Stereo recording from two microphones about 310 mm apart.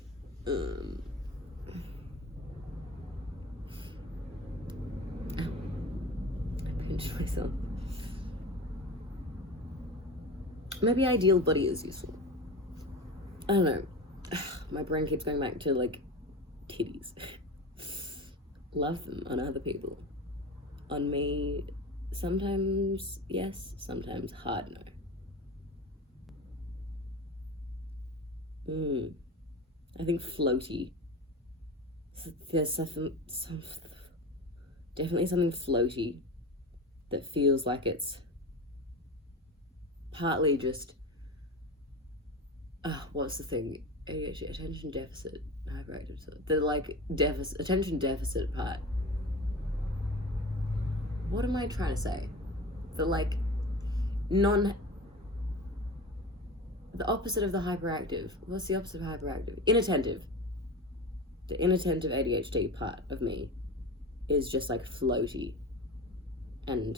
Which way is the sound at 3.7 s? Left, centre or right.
Centre.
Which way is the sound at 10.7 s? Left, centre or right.
Centre.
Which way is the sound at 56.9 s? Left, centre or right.
Centre.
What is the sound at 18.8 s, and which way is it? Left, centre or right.
Speech, centre.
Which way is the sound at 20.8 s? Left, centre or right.
Centre.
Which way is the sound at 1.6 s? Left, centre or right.
Centre.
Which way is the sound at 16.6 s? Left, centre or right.
Centre.